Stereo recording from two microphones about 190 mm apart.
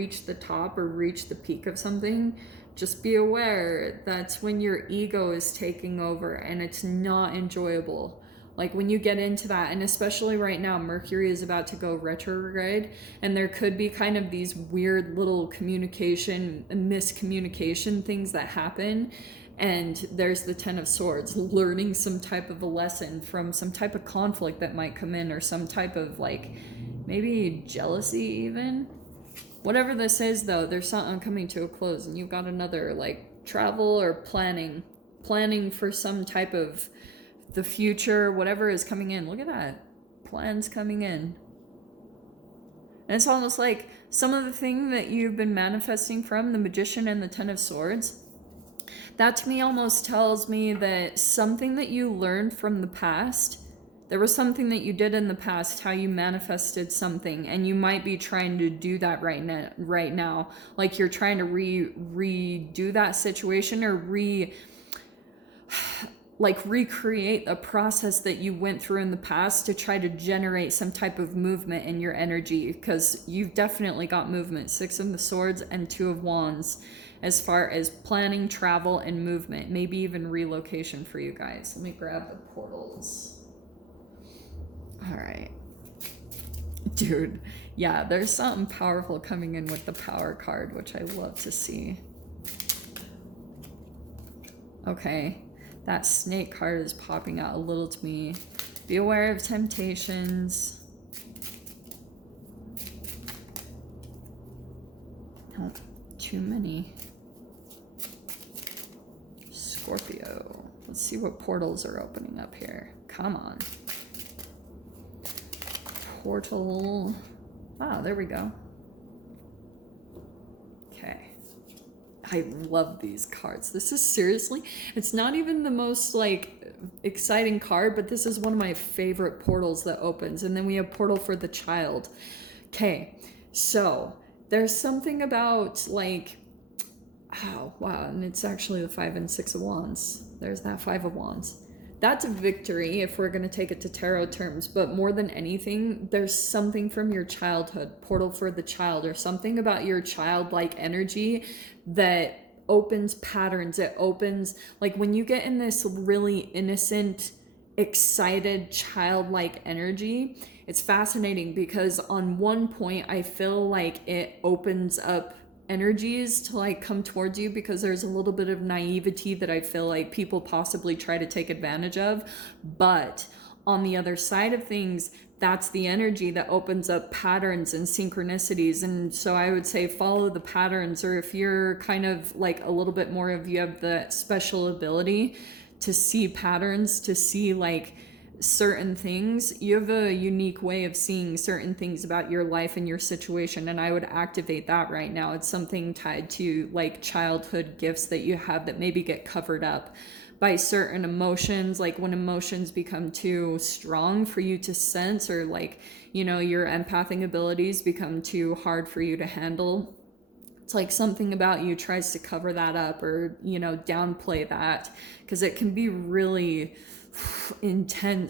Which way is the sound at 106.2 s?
65° right (ahead or behind).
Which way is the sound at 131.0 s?
55° right (ahead or behind).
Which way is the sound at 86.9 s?
65° right (ahead or behind).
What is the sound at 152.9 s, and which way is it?
A woman's voice, 55° right (ahead or behind).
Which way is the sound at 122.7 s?
65° right (ahead or behind).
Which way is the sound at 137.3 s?
55° right (ahead or behind).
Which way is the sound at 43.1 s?
65° right (ahead or behind).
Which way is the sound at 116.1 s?
65° right (ahead or behind).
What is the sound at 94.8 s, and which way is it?
Speech, 65° right (ahead or behind).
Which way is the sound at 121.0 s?
65° right (ahead or behind).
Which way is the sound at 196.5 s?
60° right (ahead or behind).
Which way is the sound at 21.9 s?
60° right (ahead or behind).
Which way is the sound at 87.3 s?
65° right (ahead or behind).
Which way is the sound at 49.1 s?
65° right (ahead or behind).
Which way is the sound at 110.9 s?
65° right (ahead or behind).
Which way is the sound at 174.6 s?
60° right (ahead or behind).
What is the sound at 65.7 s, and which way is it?
A woman's voice, 65° right (ahead or behind).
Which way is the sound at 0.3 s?
60° right (ahead or behind).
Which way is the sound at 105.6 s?
65° right (ahead or behind).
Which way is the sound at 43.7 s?
65° right (ahead or behind).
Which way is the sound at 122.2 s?
65° right (ahead or behind).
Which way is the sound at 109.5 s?
65° right (ahead or behind).